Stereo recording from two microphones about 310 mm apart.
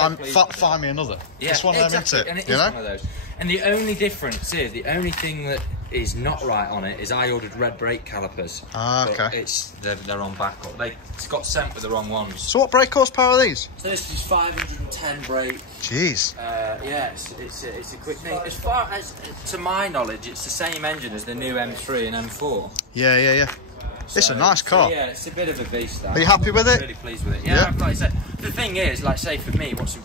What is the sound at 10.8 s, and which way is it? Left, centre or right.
Speech, centre.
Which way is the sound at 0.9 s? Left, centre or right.
Left.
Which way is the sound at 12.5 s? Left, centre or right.
Centre.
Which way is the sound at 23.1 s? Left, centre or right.
Left.